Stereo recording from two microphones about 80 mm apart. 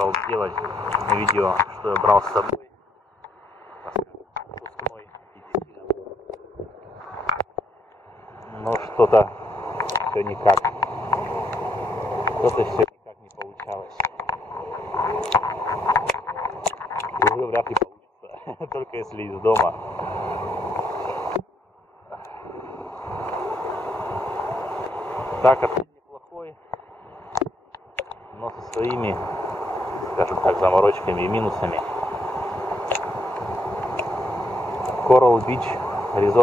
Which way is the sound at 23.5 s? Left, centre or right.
Left.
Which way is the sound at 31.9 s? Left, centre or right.
Left.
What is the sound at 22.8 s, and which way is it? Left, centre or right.
Boat, left.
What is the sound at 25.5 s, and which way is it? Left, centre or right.
Speech, left.